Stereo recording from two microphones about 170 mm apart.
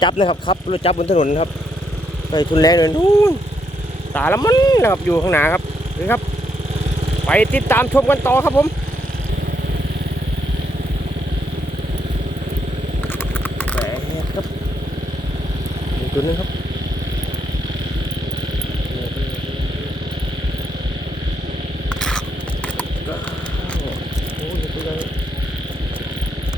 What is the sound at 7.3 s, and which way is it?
Speech, 10° left (ahead or behind).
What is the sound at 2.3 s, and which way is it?
Speech, 25° left (ahead or behind).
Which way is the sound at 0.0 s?
30° left (ahead or behind).